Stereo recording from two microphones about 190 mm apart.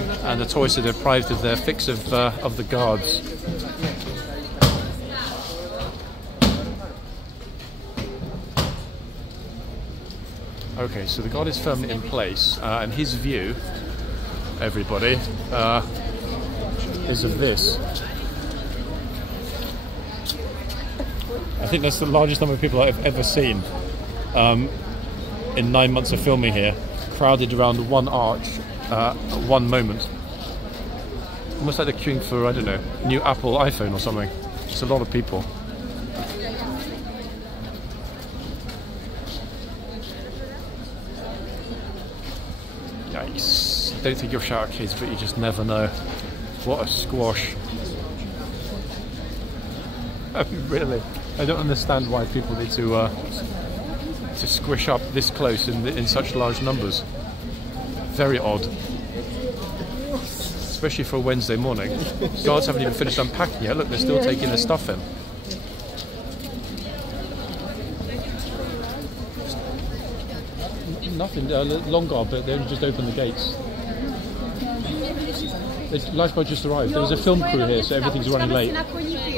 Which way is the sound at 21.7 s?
40° right (ahead or behind).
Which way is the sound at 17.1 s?
25° right (ahead or behind).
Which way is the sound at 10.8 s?
Centre (ahead or behind).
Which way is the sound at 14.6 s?
10° right (ahead or behind).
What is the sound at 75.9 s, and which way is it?
Speech, 30° left (ahead or behind).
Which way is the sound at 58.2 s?
Centre (ahead or behind).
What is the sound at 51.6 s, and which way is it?
Speech, 15° left (ahead or behind).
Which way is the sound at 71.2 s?
30° left (ahead or behind).